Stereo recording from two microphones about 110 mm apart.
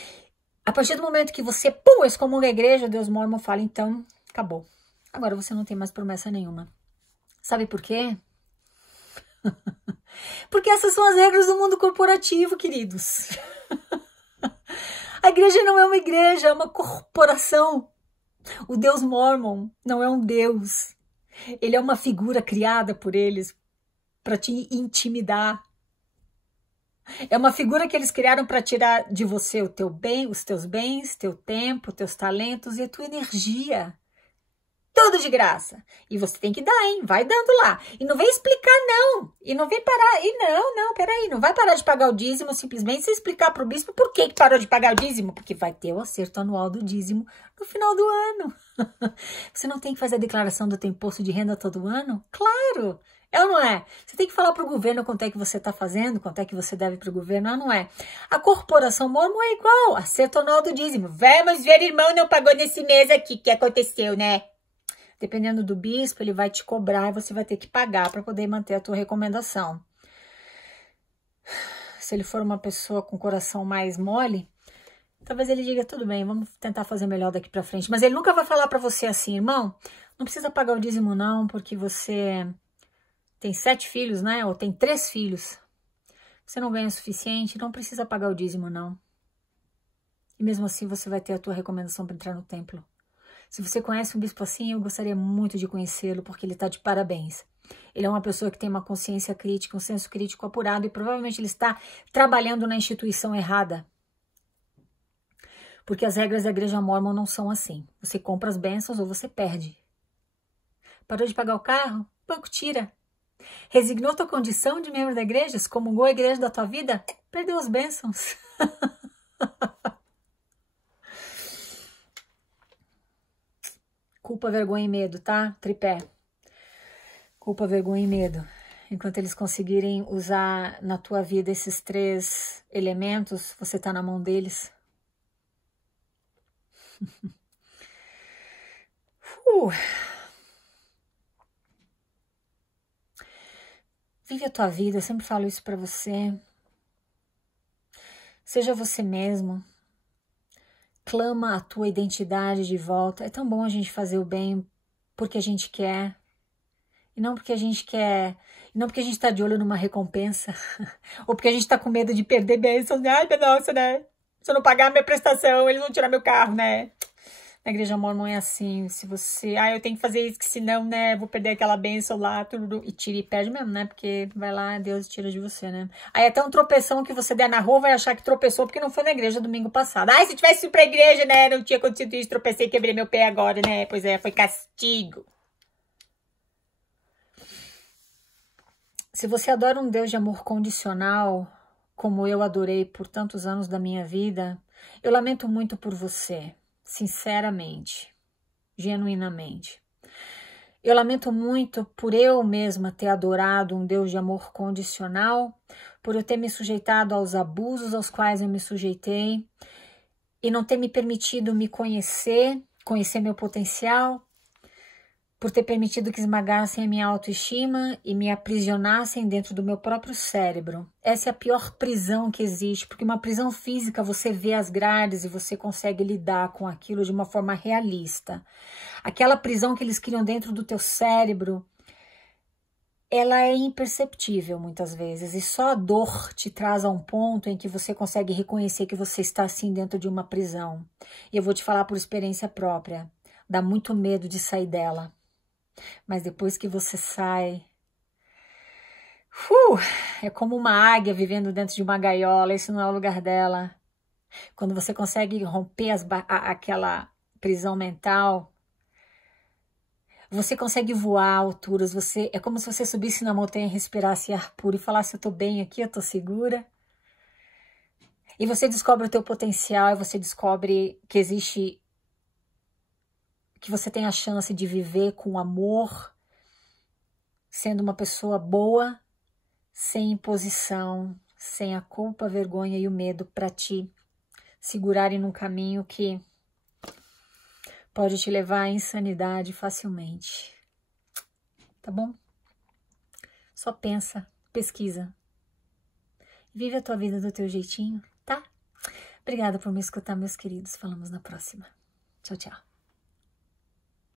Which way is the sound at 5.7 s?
30° left (ahead or behind).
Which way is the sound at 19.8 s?
25° left (ahead or behind).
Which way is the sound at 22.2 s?
25° left (ahead or behind).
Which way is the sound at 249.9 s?
25° left (ahead or behind).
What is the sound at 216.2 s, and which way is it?
Speech, 30° left (ahead or behind).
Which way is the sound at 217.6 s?
25° left (ahead or behind).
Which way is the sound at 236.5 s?
30° left (ahead or behind).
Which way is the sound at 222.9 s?
10° left (ahead or behind).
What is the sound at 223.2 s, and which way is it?
Speech, 30° left (ahead or behind).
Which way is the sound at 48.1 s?
25° left (ahead or behind).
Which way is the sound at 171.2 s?
25° left (ahead or behind).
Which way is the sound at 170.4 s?
Centre (ahead or behind).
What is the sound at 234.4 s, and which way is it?
Speech, 25° left (ahead or behind).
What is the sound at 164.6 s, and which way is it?
Speech, 25° left (ahead or behind).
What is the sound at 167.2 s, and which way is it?
Speech, 30° left (ahead or behind).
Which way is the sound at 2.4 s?
25° left (ahead or behind).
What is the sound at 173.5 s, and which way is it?
Speech, 25° left (ahead or behind).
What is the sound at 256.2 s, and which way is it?
A woman's voice, 15° left (ahead or behind).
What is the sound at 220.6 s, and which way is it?
Speech, 25° left (ahead or behind).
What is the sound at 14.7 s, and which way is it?
A woman's voice, 25° left (ahead or behind).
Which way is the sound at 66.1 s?
25° left (ahead or behind).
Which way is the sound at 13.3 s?
25° left (ahead or behind).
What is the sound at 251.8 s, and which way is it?
Speech, 25° left (ahead or behind).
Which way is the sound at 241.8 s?
25° left (ahead or behind).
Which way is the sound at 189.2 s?
25° left (ahead or behind).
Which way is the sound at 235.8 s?
15° left (ahead or behind).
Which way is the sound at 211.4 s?
25° left (ahead or behind).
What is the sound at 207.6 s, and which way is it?
Speech, 30° left (ahead or behind).